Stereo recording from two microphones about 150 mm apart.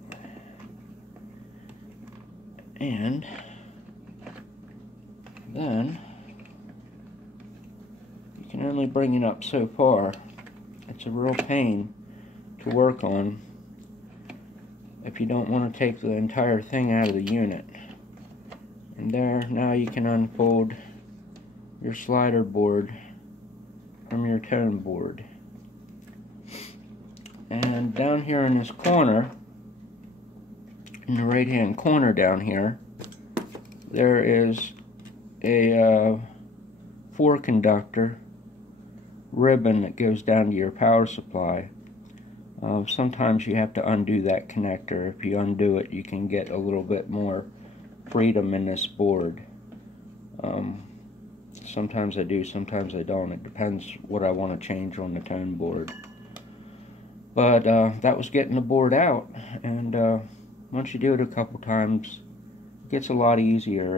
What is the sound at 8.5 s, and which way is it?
Speech, 50° left (ahead or behind).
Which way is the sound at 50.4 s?
45° left (ahead or behind).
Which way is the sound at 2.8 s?
55° left (ahead or behind).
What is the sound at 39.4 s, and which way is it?
Speech, 50° left (ahead or behind).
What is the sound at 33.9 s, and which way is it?
Speech, 55° left (ahead or behind).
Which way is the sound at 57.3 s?
50° left (ahead or behind).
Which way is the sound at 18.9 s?
60° left (ahead or behind).